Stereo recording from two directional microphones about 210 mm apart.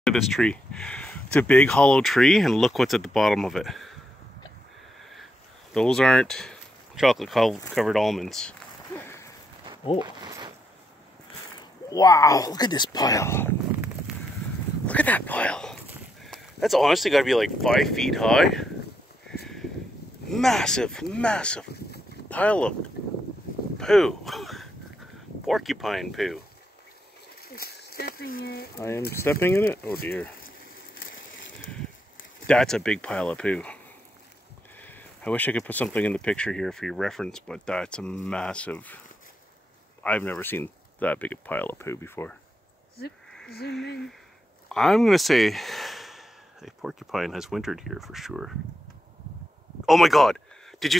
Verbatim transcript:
at this tree. It's a big hollow tree, and look what's at the bottom of it. Those aren't chocolate covered almonds. Oh. Wow, look at this pile. Look at that pile. That's honestly gotta be like five feet high. Massive, massive pile of poo. Porcupine poo. Stepping in it. I am stepping in it? Oh dear. That's a big pile of poo. I wish I could put something in the picture here for your reference, but that's a massive... I've never seen that big a pile of poo before. Zip, zoom in. I'm gonna say a porcupine has wintered here for sure. Oh my god! Did you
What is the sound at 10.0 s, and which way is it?
Zipper, 20° right (ahead or behind).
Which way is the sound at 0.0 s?
Centre (ahead or behind).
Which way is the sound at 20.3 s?
Centre (ahead or behind).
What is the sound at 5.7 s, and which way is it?
Speech, centre (ahead or behind).